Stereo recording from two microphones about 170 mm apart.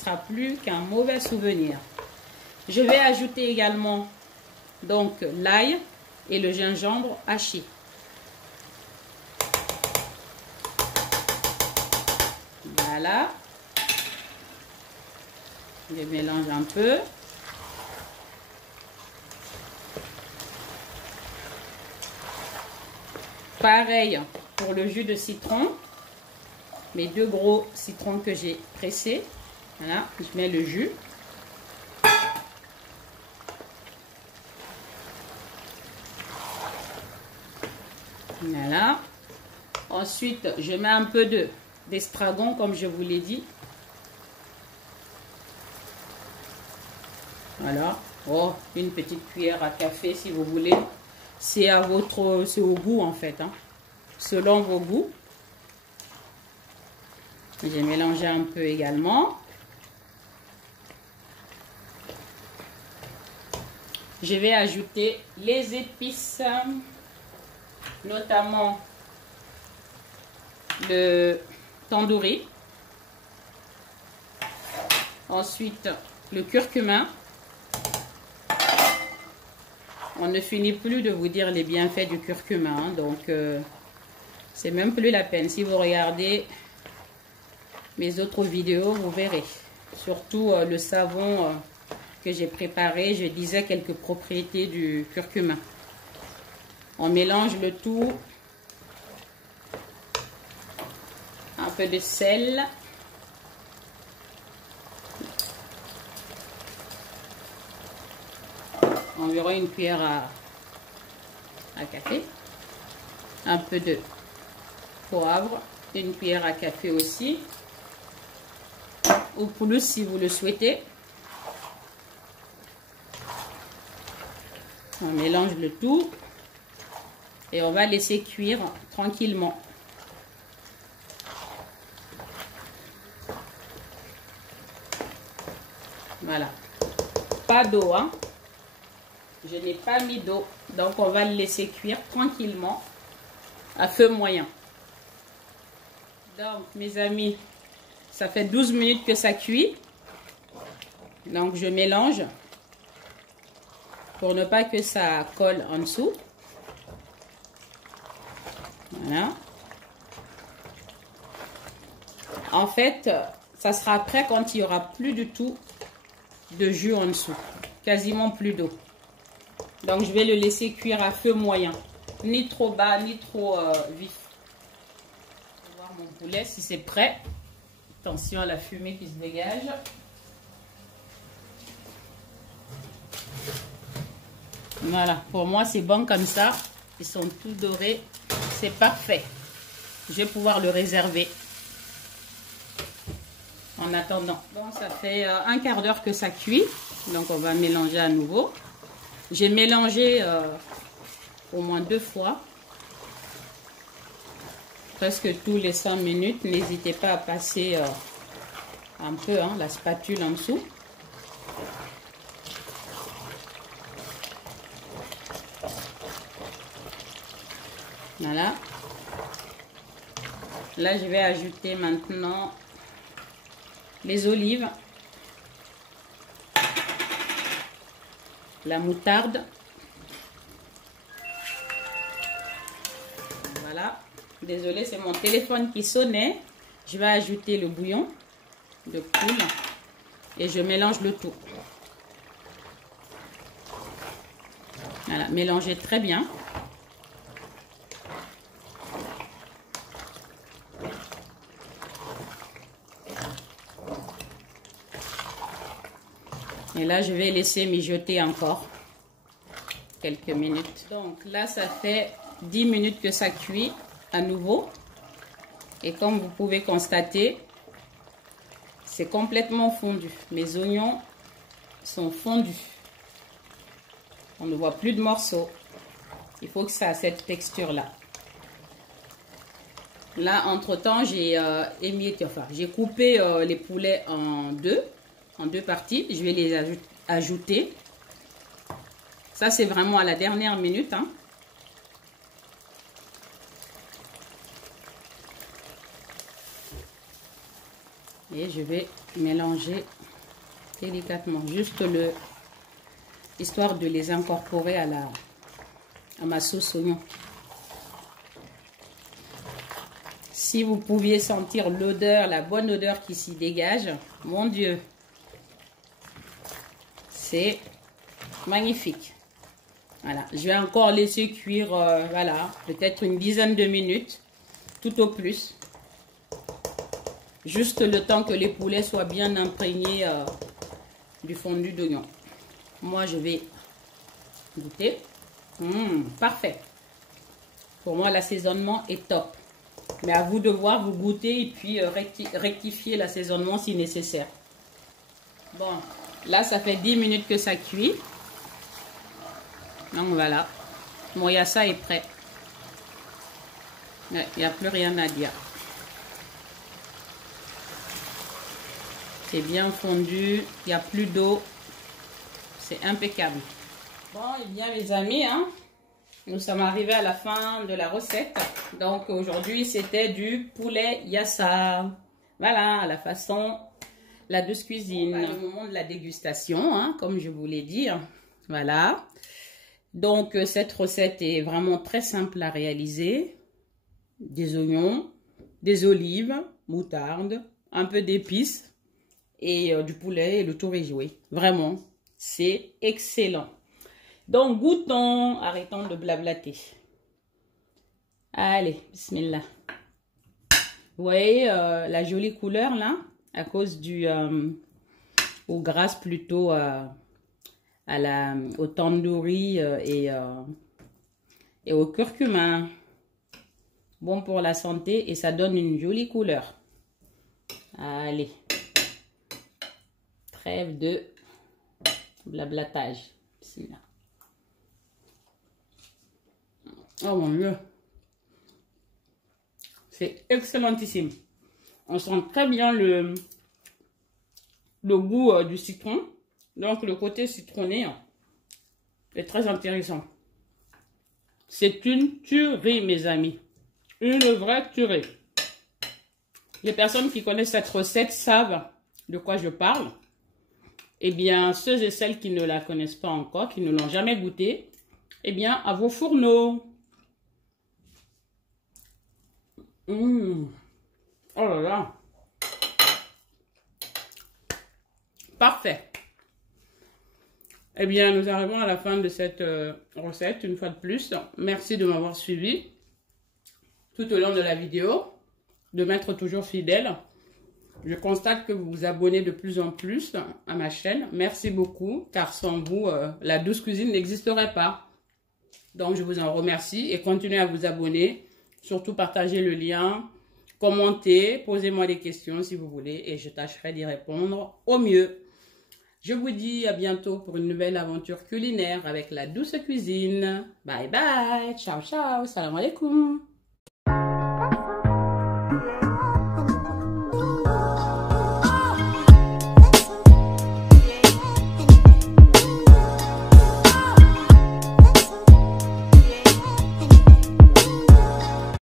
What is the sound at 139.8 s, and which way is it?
Speech, 60° left (ahead or behind).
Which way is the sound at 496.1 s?
60° left (ahead or behind).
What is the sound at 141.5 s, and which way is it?
Speech, 50° left (ahead or behind).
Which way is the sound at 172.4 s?
60° left (ahead or behind).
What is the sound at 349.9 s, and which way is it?
Speech, 65° left (ahead or behind).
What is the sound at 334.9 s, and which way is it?
Speech, 60° left (ahead or behind).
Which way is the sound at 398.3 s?
45° left (ahead or behind).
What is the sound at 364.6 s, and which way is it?
Speech, 25° left (ahead or behind).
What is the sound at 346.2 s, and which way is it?
Speech, 35° left (ahead or behind).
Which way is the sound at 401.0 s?
45° left (ahead or behind).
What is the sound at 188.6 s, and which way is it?
Speech, 55° left (ahead or behind).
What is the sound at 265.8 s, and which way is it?
Speech, 55° left (ahead or behind).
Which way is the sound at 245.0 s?
55° left (ahead or behind).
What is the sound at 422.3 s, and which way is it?
Speech, 35° left (ahead or behind).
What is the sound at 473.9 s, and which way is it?
Speech, 60° left (ahead or behind).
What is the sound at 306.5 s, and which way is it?
Speech, 55° left (ahead or behind).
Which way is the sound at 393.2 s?
50° left (ahead or behind).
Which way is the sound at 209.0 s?
50° left (ahead or behind).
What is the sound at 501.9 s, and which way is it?
A woman's voice, 25° left (ahead or behind).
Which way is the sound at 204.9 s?
60° left (ahead or behind).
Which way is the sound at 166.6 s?
60° left (ahead or behind).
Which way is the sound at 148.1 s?
65° left (ahead or behind).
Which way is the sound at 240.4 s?
60° left (ahead or behind).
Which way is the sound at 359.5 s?
55° left (ahead or behind).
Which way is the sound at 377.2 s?
55° left (ahead or behind).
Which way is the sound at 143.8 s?
65° left (ahead or behind).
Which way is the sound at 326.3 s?
Centre (ahead or behind).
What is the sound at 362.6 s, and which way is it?
Speech, 60° left (ahead or behind).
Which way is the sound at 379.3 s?
50° left (ahead or behind).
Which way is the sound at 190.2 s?
55° left (ahead or behind).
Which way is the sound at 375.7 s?
60° left (ahead or behind).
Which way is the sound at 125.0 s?
55° left (ahead or behind).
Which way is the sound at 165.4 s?
55° left (ahead or behind).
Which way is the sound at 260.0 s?
55° left (ahead or behind).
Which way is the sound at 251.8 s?
15° right (ahead or behind).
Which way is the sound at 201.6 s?
60° left (ahead or behind).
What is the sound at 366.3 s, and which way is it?
Speech, 60° left (ahead or behind).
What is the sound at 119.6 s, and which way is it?
Speech, 60° left (ahead or behind).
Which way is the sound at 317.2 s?
55° left (ahead or behind).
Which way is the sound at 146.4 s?
60° left (ahead or behind).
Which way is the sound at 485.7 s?
60° left (ahead or behind).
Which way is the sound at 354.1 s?
60° left (ahead or behind).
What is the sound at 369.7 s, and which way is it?
Speech, 55° left (ahead or behind).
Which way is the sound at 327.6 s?
55° left (ahead or behind).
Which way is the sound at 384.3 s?
60° left (ahead or behind).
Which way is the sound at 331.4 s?
60° left (ahead or behind).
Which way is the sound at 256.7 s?
50° left (ahead or behind).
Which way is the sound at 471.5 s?
60° left (ahead or behind).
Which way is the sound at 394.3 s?
30° left (ahead or behind).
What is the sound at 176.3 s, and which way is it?
Speech, 60° left (ahead or behind).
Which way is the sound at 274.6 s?
45° left (ahead or behind).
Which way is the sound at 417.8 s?
35° left (ahead or behind).